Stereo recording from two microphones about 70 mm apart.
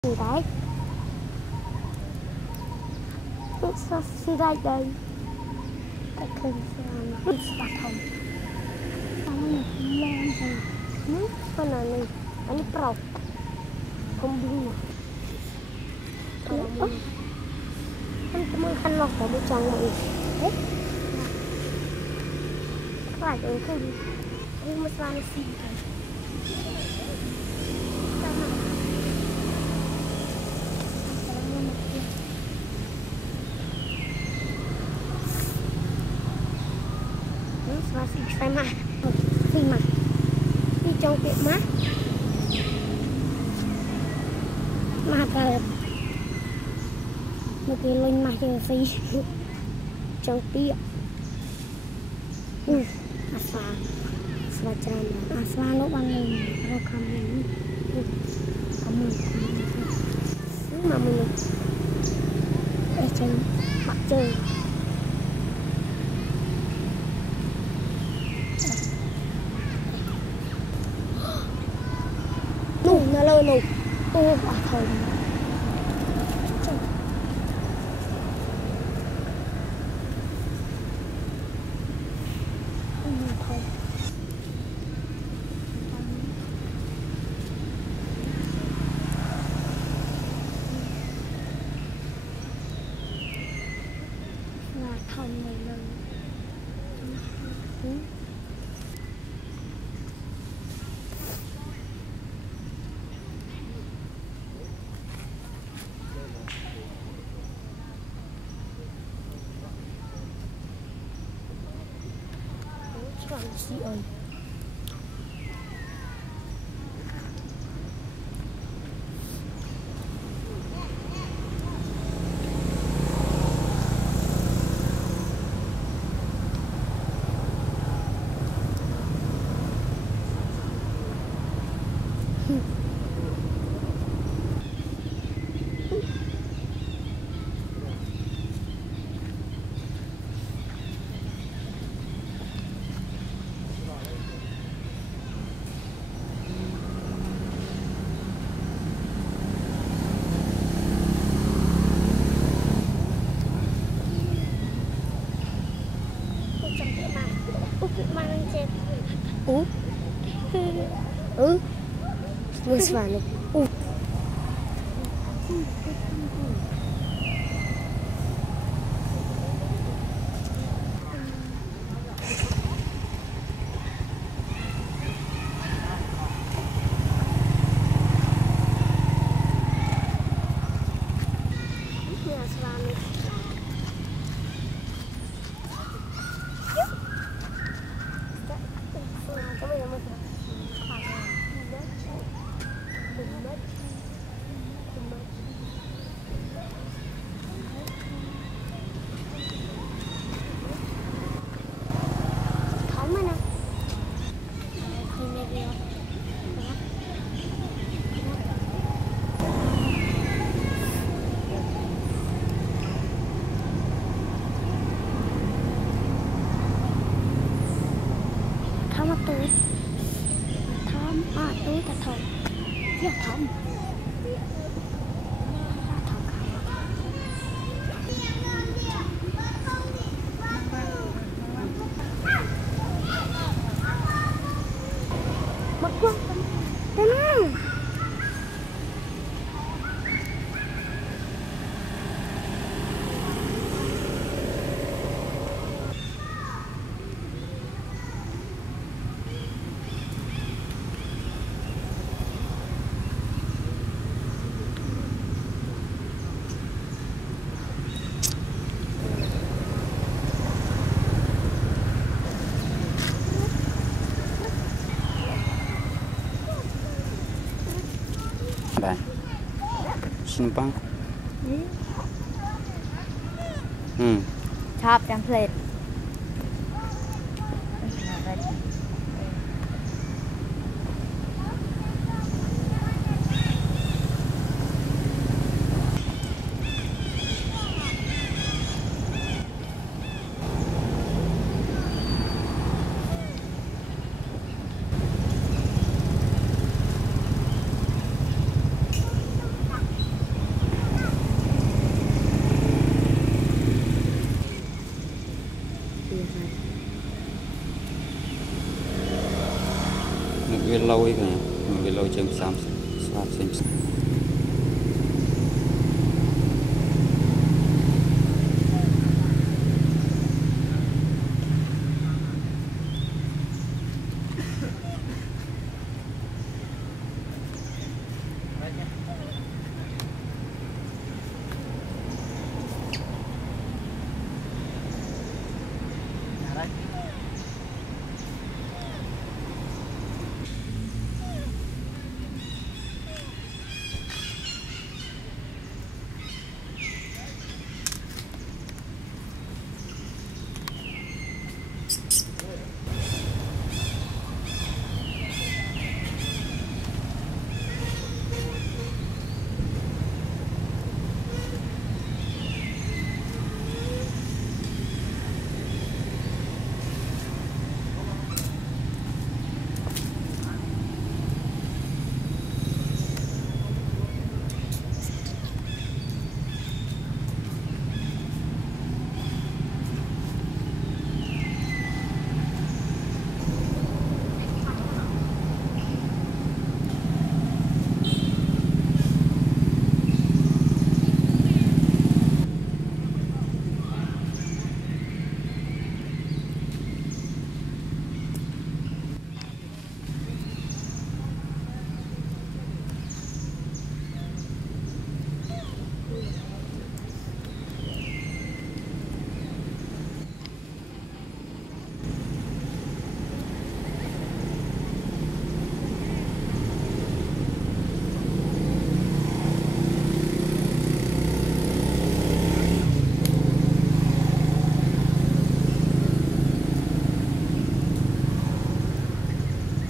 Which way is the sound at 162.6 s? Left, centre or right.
Right.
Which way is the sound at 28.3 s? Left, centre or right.
Centre.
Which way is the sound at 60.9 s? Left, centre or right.
Left.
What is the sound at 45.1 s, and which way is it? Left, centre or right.
Vehicle, left.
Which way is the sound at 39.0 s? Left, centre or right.
Left.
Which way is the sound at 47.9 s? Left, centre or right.
Left.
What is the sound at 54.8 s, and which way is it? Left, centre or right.
A child's voice, left.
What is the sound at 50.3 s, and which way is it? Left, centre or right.
A child's voice, left.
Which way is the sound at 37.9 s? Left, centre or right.
Centre.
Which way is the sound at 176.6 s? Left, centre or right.
Right.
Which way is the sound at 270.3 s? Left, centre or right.
Centre.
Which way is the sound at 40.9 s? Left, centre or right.
Left.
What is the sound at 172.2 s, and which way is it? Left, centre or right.
Vehicle, right.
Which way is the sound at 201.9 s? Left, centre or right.
Right.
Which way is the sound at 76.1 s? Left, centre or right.
Left.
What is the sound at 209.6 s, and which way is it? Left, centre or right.
Vehicle, right.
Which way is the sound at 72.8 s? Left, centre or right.
Left.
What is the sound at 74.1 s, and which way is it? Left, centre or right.
Vehicle, left.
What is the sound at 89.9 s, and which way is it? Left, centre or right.
Vehicle, left.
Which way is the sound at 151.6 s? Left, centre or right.
Right.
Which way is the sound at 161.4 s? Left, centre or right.
Right.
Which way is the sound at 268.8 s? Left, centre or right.
Centre.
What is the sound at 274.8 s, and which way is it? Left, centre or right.
Speech, left.